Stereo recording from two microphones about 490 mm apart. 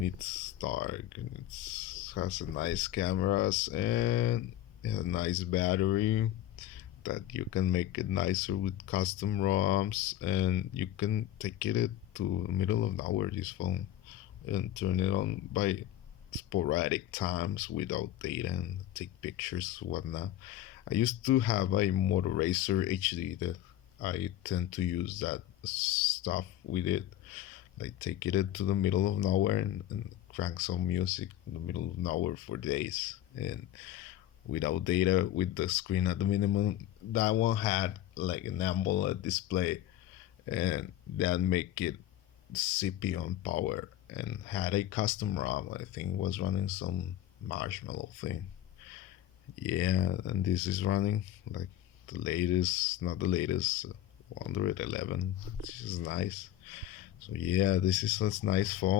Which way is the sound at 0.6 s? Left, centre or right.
Centre.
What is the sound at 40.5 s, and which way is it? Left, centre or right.
Speech, left.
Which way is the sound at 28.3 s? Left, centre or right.
Centre.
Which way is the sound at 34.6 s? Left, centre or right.
Centre.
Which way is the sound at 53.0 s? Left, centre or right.
Left.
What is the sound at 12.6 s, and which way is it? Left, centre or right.
Speech, centre.